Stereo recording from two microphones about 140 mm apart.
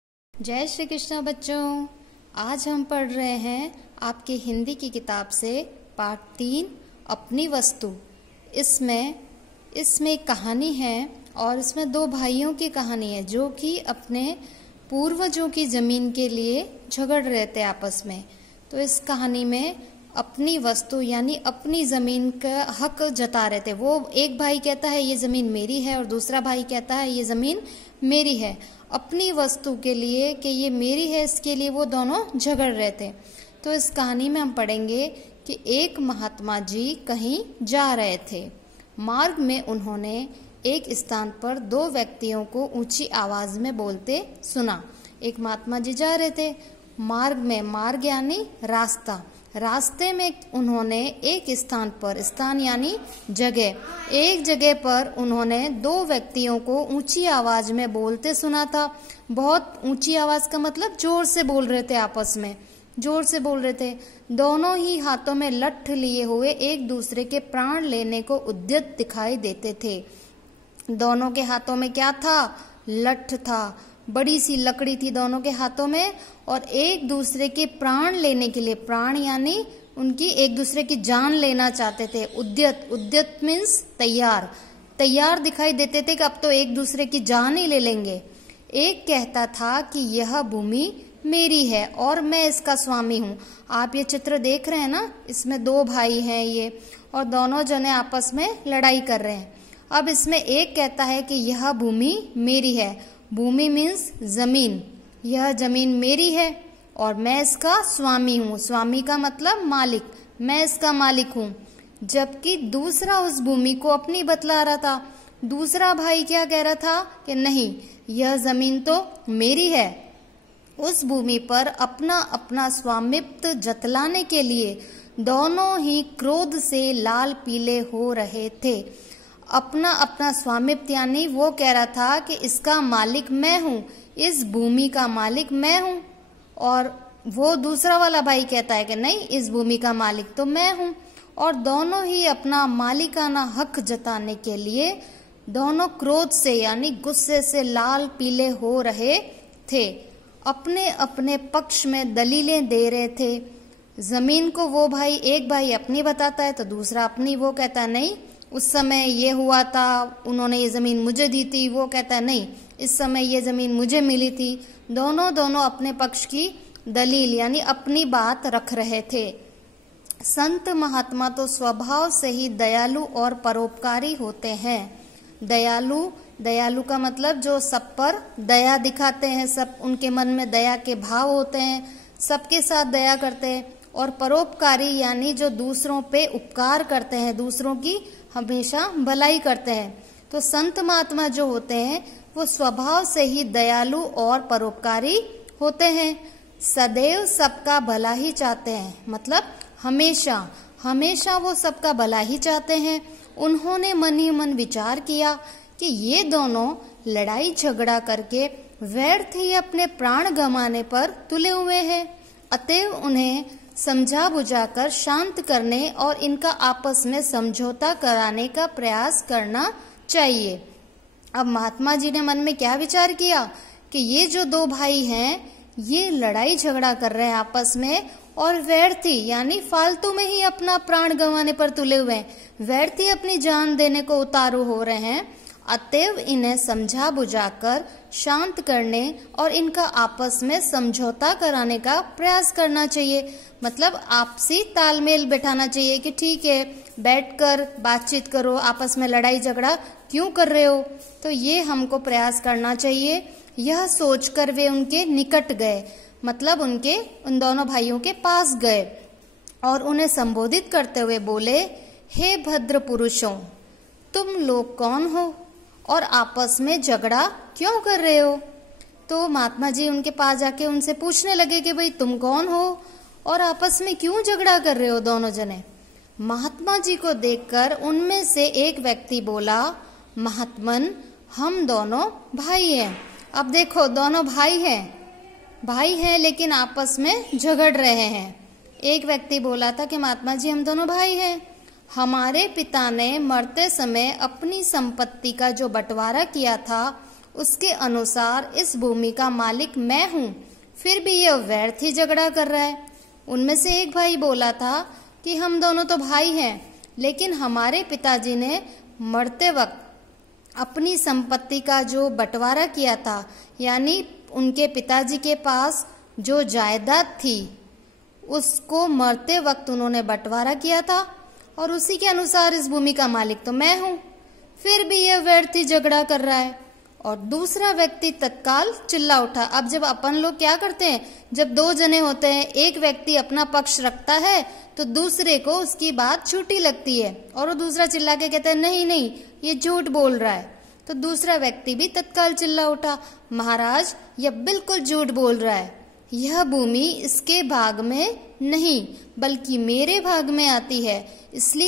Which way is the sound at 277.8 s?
15° left (ahead or behind).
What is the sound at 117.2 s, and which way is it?
A woman's voice, 20° left (ahead or behind).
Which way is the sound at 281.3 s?
20° left (ahead or behind).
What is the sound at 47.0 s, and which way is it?
A woman's voice, 30° left (ahead or behind).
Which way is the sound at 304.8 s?
25° left (ahead or behind).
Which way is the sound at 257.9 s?
25° left (ahead or behind).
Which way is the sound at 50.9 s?
30° left (ahead or behind).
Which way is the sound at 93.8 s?
20° left (ahead or behind).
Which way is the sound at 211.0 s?
20° left (ahead or behind).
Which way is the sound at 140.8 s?
15° left (ahead or behind).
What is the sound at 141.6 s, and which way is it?
A woman's voice, 15° left (ahead or behind).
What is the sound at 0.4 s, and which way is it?
A woman's voice, 35° left (ahead or behind).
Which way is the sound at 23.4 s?
35° left (ahead or behind).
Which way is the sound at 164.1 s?
20° left (ahead or behind).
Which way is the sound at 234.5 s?
20° left (ahead or behind).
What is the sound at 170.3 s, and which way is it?
A woman's voice, 20° left (ahead or behind).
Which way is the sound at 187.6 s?
20° left (ahead or behind).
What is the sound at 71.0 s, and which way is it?
A woman's voice, 20° left (ahead or behind).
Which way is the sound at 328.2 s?
25° left (ahead or behind).